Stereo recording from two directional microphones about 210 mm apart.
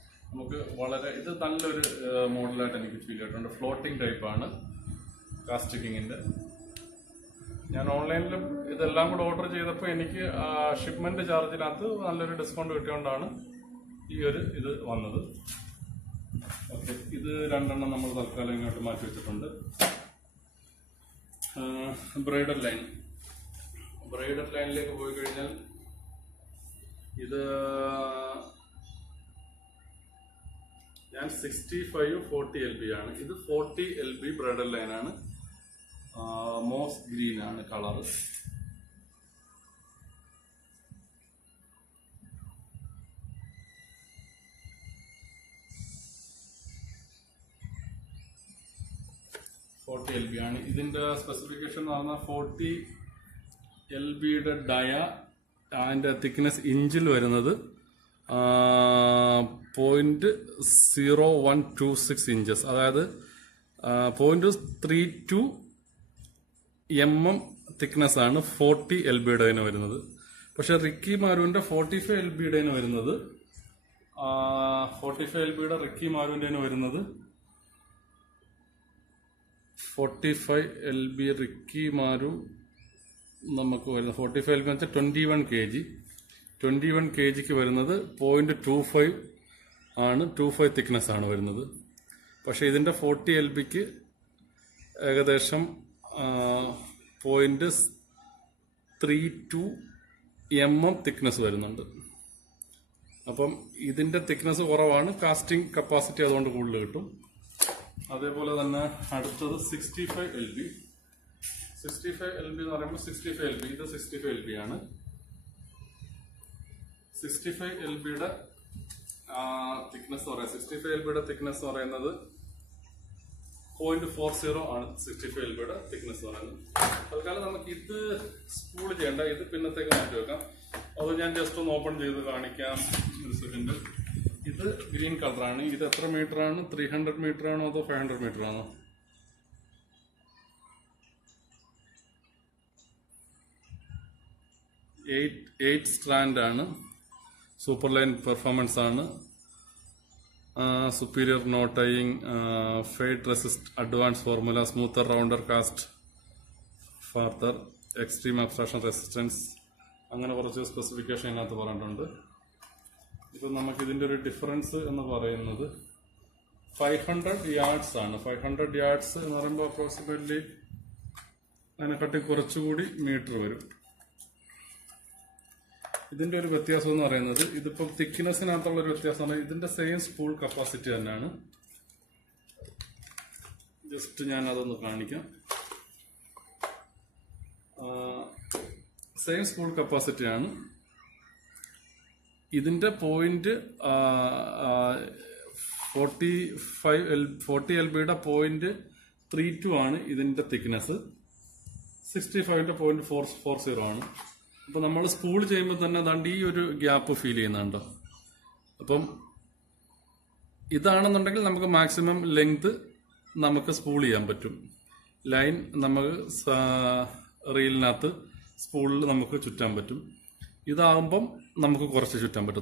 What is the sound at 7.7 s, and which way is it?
A man's voice, 5° right (ahead or behind).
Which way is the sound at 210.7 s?
65° right (ahead or behind).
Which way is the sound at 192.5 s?
55° right (ahead or behind).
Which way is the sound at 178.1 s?
50° right (ahead or behind).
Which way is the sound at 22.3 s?
Centre (ahead or behind).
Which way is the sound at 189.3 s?
50° right (ahead or behind).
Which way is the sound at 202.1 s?
40° right (ahead or behind).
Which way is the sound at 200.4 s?
40° right (ahead or behind).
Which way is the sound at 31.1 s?
5° right (ahead or behind).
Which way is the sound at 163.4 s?
40° right (ahead or behind).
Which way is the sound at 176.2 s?
45° right (ahead or behind).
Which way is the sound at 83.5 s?
50° right (ahead or behind).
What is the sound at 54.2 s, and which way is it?
Speech, 40° right (ahead or behind).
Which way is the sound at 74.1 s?
25° right (ahead or behind).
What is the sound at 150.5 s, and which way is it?
Speech, 60° right (ahead or behind).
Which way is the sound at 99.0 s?
60° right (ahead or behind).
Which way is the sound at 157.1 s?
60° right (ahead or behind).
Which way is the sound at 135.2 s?
30° right (ahead or behind).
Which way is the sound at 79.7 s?
50° right (ahead or behind).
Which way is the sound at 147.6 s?
60° right (ahead or behind).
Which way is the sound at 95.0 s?
60° right (ahead or behind).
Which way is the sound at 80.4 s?
50° right (ahead or behind).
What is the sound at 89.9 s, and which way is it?
Speech, 60° right (ahead or behind).